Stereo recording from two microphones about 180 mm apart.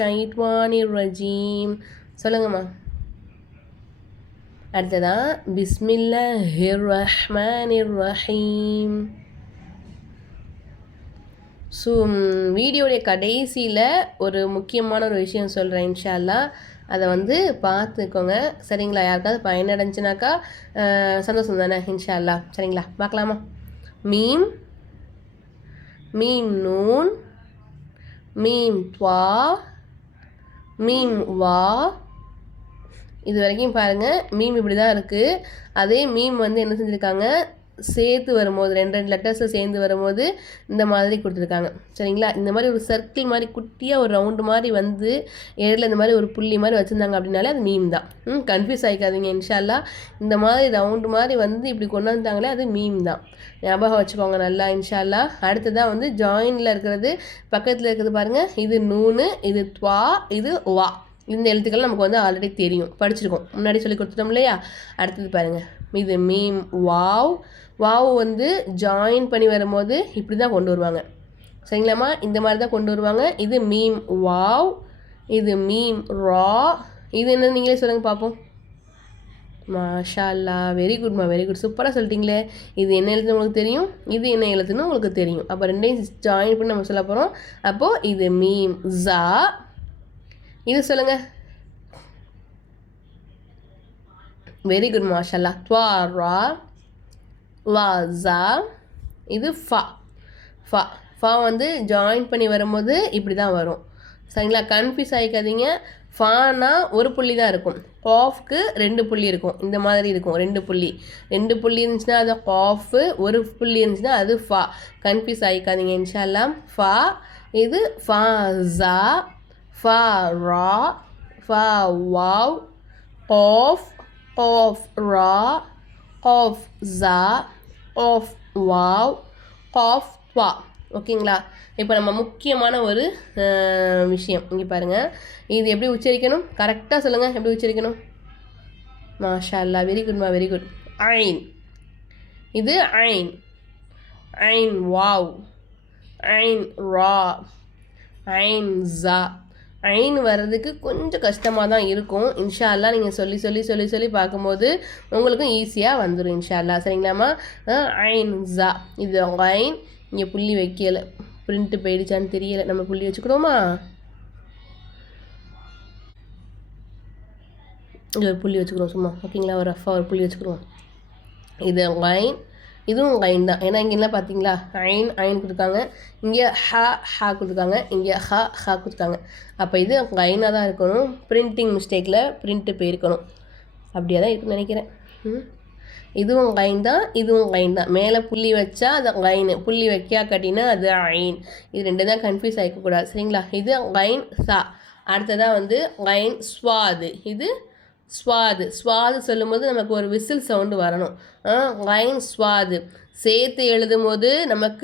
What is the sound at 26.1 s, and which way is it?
Speech, 20° left (ahead or behind).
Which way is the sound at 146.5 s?
10° left (ahead or behind).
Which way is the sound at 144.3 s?
20° left (ahead or behind).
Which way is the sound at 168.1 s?
25° left (ahead or behind).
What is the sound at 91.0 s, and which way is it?
A woman's voice, 20° left (ahead or behind).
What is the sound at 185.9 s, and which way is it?
Speech, 25° left (ahead or behind).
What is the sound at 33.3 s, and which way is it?
A woman's voice, 20° left (ahead or behind).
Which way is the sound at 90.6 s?
20° left (ahead or behind).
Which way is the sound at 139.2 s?
25° left (ahead or behind).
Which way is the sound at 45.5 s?
25° left (ahead or behind).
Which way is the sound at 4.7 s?
25° left (ahead or behind).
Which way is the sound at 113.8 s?
25° left (ahead or behind).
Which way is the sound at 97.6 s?
20° left (ahead or behind).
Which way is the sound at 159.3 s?
25° left (ahead or behind).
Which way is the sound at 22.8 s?
20° left (ahead or behind).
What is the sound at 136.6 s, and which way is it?
A woman's voice, 20° left (ahead or behind).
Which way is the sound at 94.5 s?
20° left (ahead or behind).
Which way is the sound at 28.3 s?
20° left (ahead or behind).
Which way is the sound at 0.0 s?
25° left (ahead or behind).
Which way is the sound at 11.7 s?
20° left (ahead or behind).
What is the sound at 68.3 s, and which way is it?
A woman's voice, 20° left (ahead or behind).